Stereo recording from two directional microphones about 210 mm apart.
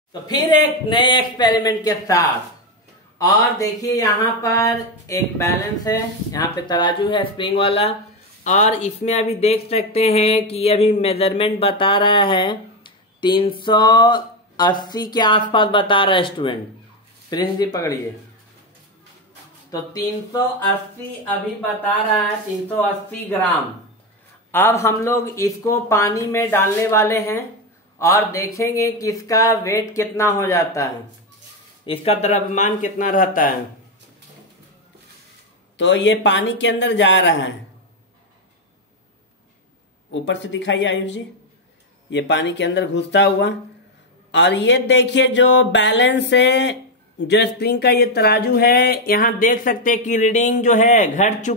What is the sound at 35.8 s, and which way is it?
Speech, 60° left (ahead or behind).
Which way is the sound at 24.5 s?
10° left (ahead or behind).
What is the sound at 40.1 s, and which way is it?
A woman's voice, 60° left (ahead or behind).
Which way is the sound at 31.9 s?
30° left (ahead or behind).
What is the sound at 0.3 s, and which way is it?
Speech, 20° left (ahead or behind).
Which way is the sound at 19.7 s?
15° left (ahead or behind).